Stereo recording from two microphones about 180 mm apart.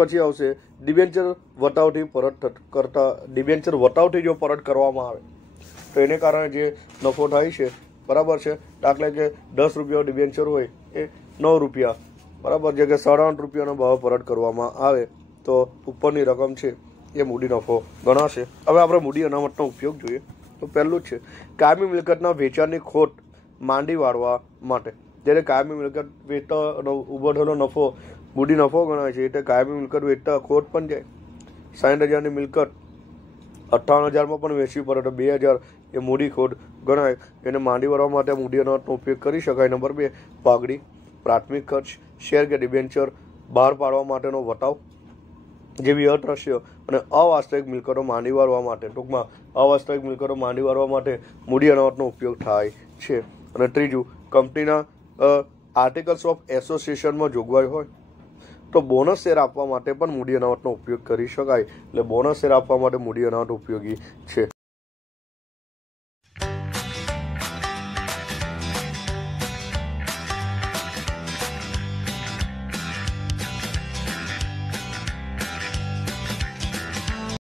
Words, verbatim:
પછી આવશે ડિબેન્ચર વટાવથી પરત કરતા ડિબેન્ચર વટાવથી જો પરત કરવામાં આવે તો એને કારણે જે નફો થાય છે બરાબર છે, દાખલા કે દસ રૂપિયા ડિબેન્ચર હોય એ નવ રૂપિયા બરાબર છે કે સાડા આઠ રૂપિયાનો ભાવ પરત કરવામાં આવે તો ઉપરની રકમ છે એ મૂડી નફો ગણાશે. હવે આપણે મૂડી અનામતનો ઉપયોગ જોઈએ તો પહેલું જ છે કાયમી મિલકતના વેચાણની ખોટ માંડી વાળવા માટે. જ્યારે કાયમી મિલકત વેચતા ઉભો થયેલો નફો મૂડી નફો ગણાય છે, એટલે કાયમી મિલકત વેચતા ખોટ પણ જાય. સાઠ હજારની મિલકત અઠ્ઠાવન હજારમાં પણ વેચવી પડે તો બે હજાર એ મૂડી ખોટ ગણાય. એને માંડી વાળવા માટે મૂડી અનામતનો ઉપયોગ કરી શકાય. નંબર બે પાઘડી, પ્રાથમિક ખર્ચ, શેર કે ડિબેન્ચર બહાર પાડવા માટેનો વટાવ જેવી અદ્રશ્ય અને અવાસ્તવિક મિલકતો માંડી વાળવા માટે, ટૂંકમાં અવાસ્તવિક મિલકતો માંડી વાળવા માટે મૂડી અનામતનો ઉપયોગ થાય છે. અને ત્રીજું કંપનીના આર્ટિકલ્સ ઓફ એસોસિએશનમાં જોગવાઈ હોય તો બોનસ શેર આપવા માટે પણ મૂડી અનામતનો ઉપયોગ કરી શકાય. એટલે બોનસ શેર આપવા માટે મૂડી અનામત ઉપયોગી છે.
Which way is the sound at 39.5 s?
15° left (ahead or behind).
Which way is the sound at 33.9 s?
10° left (ahead or behind).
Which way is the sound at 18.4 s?
Centre (ahead or behind).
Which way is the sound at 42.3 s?
10° left (ahead or behind).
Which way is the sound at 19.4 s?
5° left (ahead or behind).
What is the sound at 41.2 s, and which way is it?
A man's voice, 10° left (ahead or behind).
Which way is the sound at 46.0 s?
15° left (ahead or behind).